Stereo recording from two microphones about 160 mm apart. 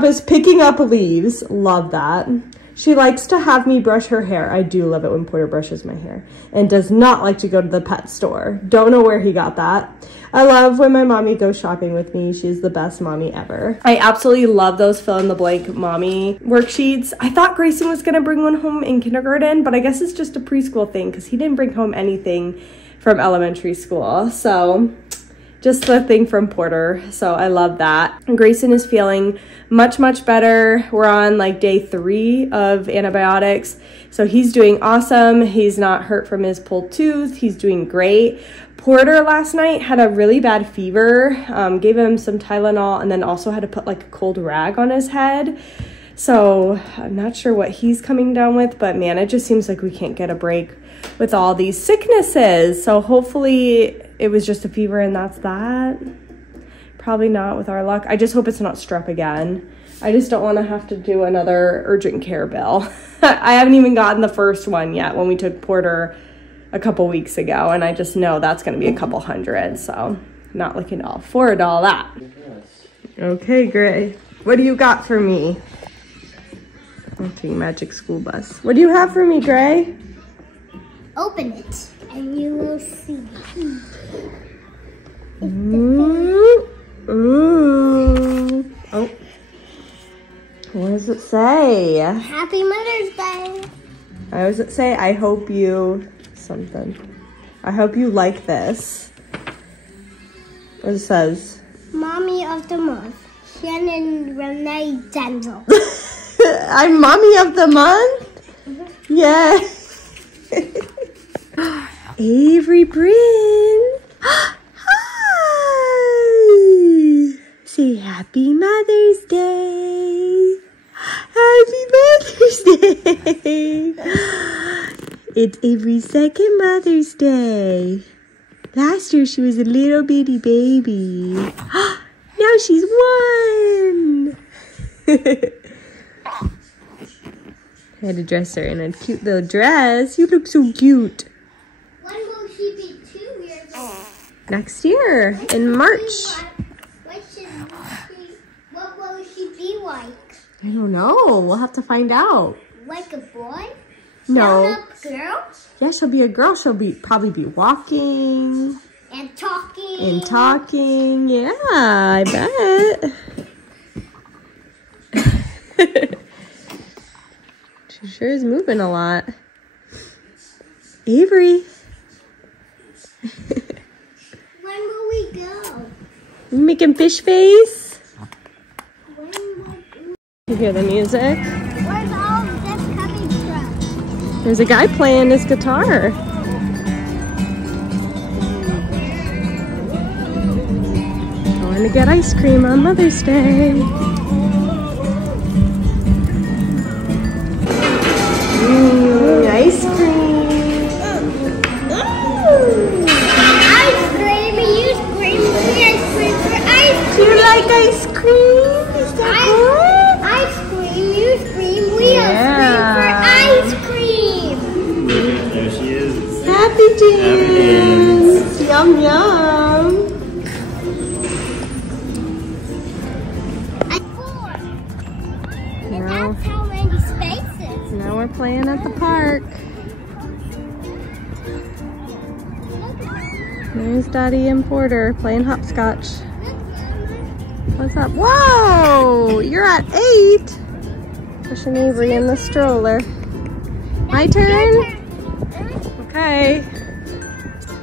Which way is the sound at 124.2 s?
30° right (ahead or behind).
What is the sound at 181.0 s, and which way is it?
Music, 5° left (ahead or behind).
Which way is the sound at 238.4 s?
10° right (ahead or behind).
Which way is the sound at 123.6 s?
20° right (ahead or behind).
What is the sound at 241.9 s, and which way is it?
Speech, 5° right (ahead or behind).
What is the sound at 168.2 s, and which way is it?
Speech, centre (ahead or behind).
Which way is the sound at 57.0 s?
5° right (ahead or behind).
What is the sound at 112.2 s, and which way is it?
A child's voice, 5° left (ahead or behind).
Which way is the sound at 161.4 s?
Centre (ahead or behind).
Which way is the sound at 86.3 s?
10° left (ahead or behind).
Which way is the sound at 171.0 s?
20° right (ahead or behind).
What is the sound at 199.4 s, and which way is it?
Music, centre (ahead or behind).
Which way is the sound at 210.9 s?
10° right (ahead or behind).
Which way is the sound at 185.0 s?
Centre (ahead or behind).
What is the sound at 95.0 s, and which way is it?
Speech, 15° right (ahead or behind).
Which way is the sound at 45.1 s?
Centre (ahead or behind).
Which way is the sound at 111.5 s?
5° right (ahead or behind).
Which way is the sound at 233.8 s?
Centre (ahead or behind).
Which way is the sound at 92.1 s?
Centre (ahead or behind).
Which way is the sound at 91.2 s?
15° left (ahead or behind).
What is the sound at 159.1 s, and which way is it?
Child singing, centre (ahead or behind).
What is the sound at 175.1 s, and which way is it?
Child singing, 40° left (ahead or behind).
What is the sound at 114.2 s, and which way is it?
Wail, centre (ahead or behind).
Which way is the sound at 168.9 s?
25° right (ahead or behind).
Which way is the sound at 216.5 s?
5° right (ahead or behind).